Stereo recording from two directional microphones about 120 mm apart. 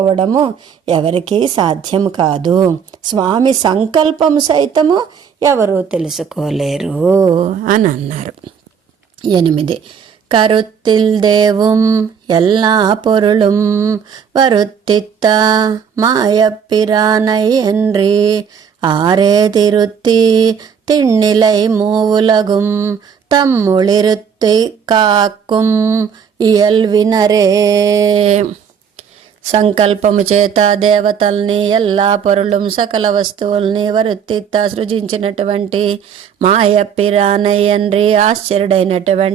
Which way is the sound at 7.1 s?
25° right (ahead or behind).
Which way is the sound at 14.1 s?
40° right (ahead or behind).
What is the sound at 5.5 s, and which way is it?
Mantra, 25° right (ahead or behind).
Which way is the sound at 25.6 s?
20° right (ahead or behind).